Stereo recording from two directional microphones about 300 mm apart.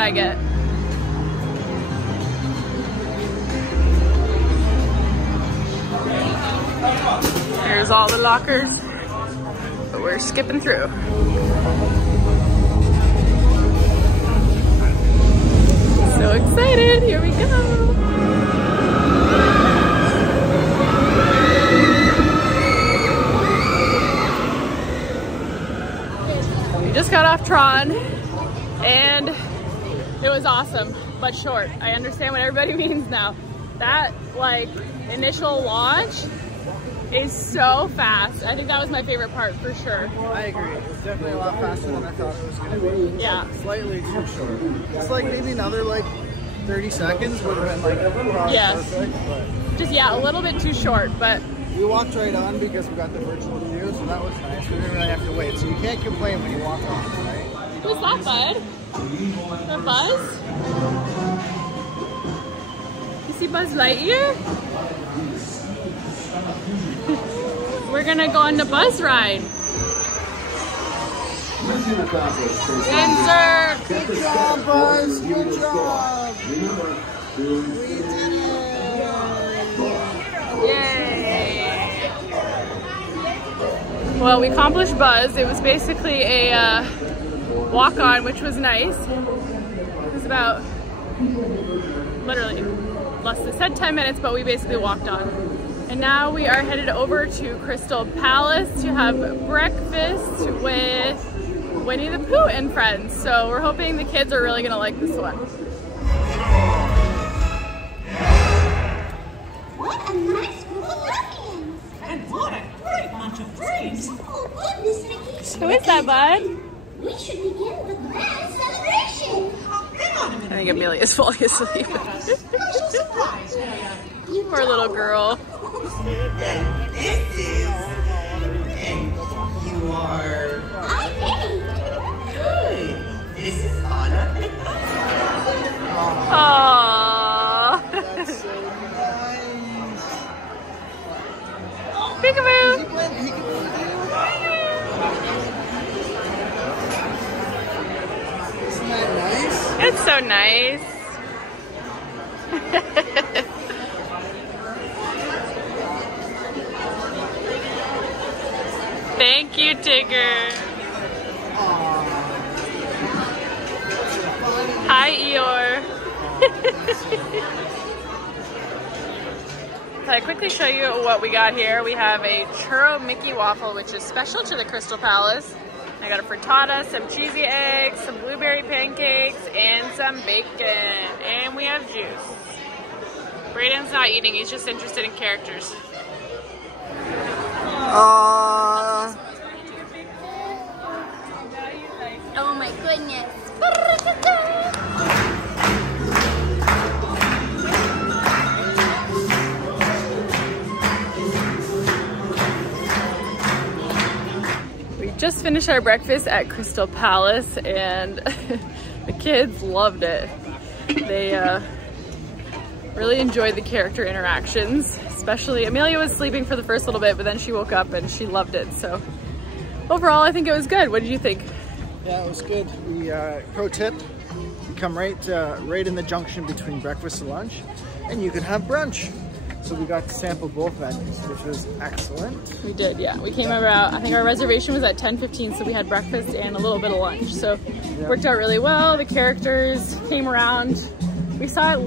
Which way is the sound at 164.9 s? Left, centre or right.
Centre.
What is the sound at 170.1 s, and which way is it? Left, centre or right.
Speech, centre.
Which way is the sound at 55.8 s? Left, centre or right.
Centre.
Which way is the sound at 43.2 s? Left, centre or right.
Centre.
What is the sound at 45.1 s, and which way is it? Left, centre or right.
A woman's voice, centre.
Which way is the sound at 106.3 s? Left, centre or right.
Centre.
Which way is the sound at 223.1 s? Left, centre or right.
Centre.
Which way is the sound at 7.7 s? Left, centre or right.
Centre.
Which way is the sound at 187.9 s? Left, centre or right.
Centre.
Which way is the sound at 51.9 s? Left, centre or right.
Right.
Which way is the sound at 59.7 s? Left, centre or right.
Centre.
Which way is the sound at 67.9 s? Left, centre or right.
Centre.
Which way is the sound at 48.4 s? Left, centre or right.
Centre.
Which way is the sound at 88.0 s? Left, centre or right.
Centre.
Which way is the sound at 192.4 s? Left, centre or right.
Centre.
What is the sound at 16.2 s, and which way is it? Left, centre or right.
Speech, centre.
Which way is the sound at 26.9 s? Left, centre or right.
Centre.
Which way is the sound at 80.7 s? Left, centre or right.
Centre.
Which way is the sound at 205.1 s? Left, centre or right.
Centre.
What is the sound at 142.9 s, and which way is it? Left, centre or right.
Chatter, centre.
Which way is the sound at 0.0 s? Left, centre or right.
Centre.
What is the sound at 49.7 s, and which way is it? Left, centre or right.
Speech, centre.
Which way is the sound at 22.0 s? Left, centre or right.
Centre.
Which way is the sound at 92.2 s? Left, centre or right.
Centre.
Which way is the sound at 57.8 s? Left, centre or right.
Centre.